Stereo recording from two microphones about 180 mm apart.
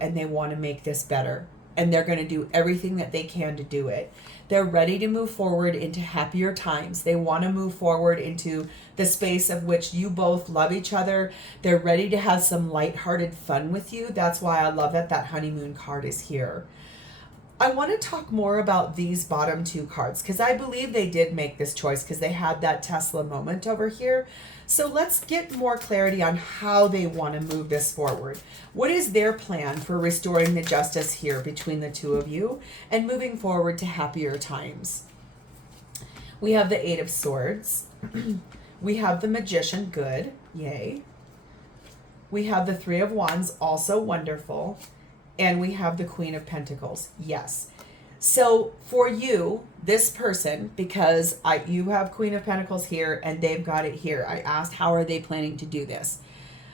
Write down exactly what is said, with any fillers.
and they want to make this better. And they're going to do everything that they can to do it. They're ready to move forward into happier times. They want to move forward into the space of which you both love each other. They're ready to have some lighthearted fun with you. That's why I love that that honeymoon card is here. I want to talk more about these bottom two cards because I believe they did make this choice because they had that Tesla moment over here. So let's get more clarity on how they want to move this forward. What is their plan for restoring the justice here between the two of you and moving forward to happier times? We have the Eight of Swords. We have the Magician, good, yay. We have the Three of Wands, also wonderful. And we have the Queen of Pentacles, yes. So for you, this person, because I you have Queen of Pentacles here and they've got it here. I asked, how are they planning to do this?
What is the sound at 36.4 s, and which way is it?
Speech, 30° right (ahead or behind).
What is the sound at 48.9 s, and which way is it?
Speech, 30° right (ahead or behind).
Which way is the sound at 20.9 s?
30° right (ahead or behind).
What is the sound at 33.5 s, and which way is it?
Speech, 35° right (ahead or behind).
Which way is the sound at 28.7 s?
30° right (ahead or behind).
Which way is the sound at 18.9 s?
25° right (ahead or behind).